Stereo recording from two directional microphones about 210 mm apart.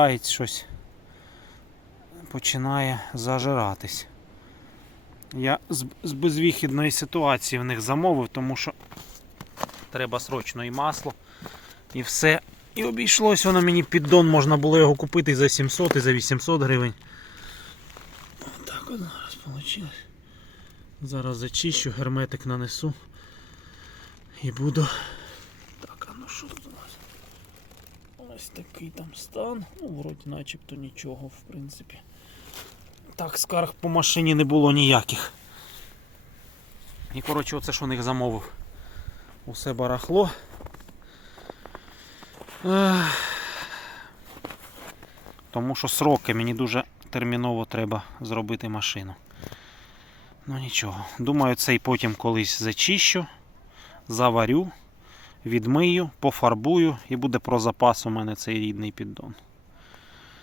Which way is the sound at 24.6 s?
20° left (ahead or behind).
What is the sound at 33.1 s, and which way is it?
Speech, 35° left (ahead or behind).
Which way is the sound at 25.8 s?
30° left (ahead or behind).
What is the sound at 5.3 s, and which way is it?
Speech, 15° left (ahead or behind).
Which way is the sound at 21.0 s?
35° left (ahead or behind).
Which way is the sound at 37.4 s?
10° right (ahead or behind).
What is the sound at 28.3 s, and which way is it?
Speech, 30° left (ahead or behind).